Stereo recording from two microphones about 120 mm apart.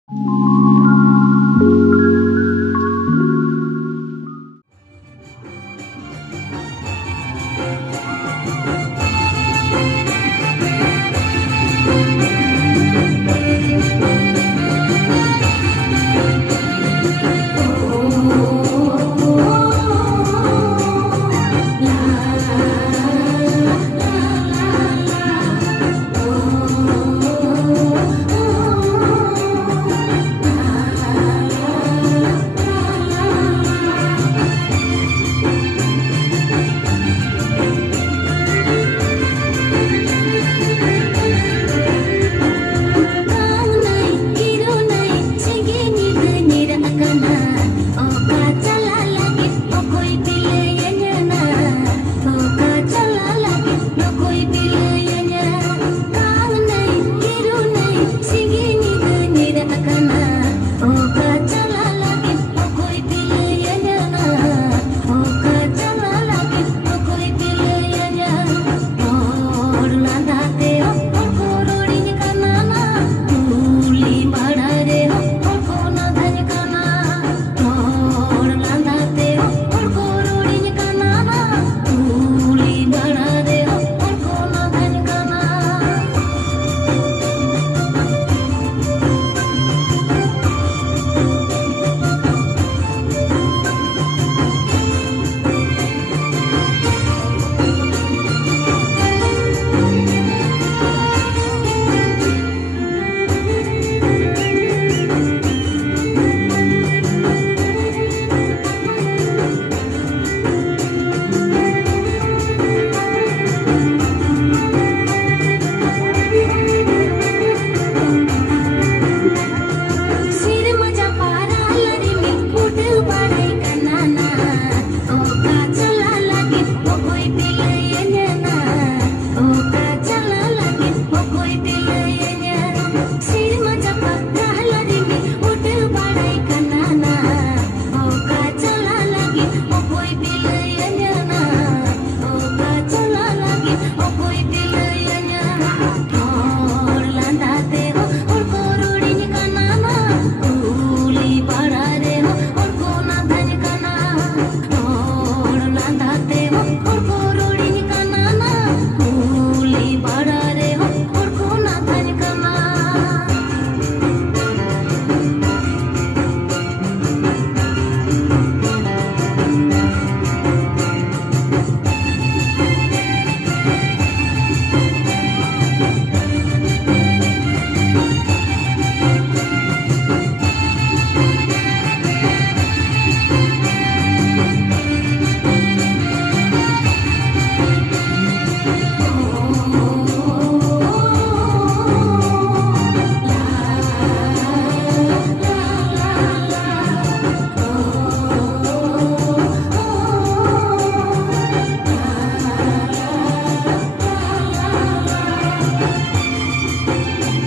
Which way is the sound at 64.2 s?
25° right (ahead or behind).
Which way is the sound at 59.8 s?
25° right (ahead or behind).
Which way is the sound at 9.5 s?
20° right (ahead or behind).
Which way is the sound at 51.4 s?
25° right (ahead or behind).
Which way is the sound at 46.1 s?
25° right (ahead or behind).